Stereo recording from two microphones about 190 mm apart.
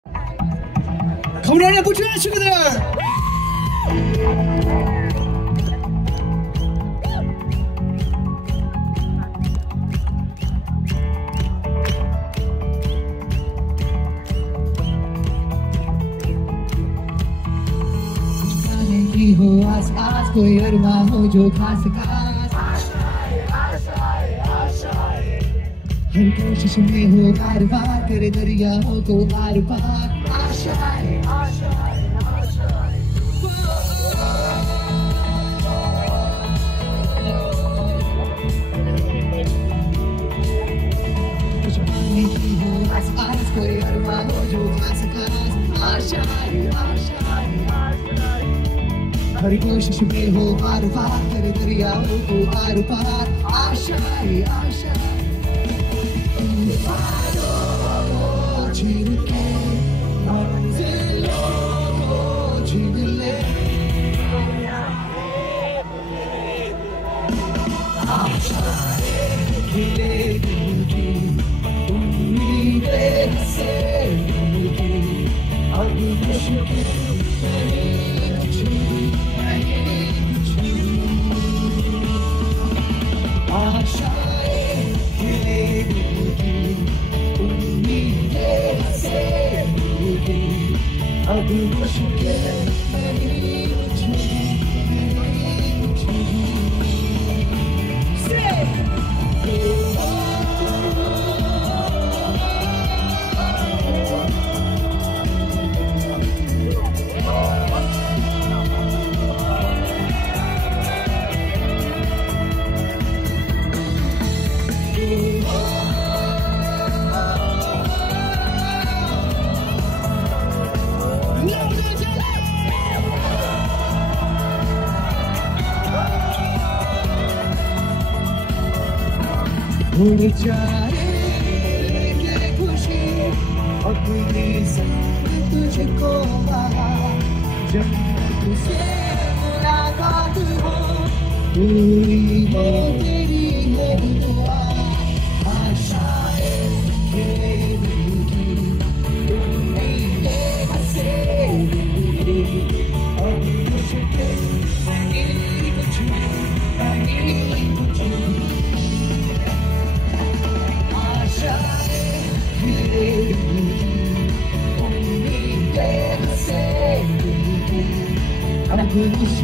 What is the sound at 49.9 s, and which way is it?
Music, 20° right (ahead or behind).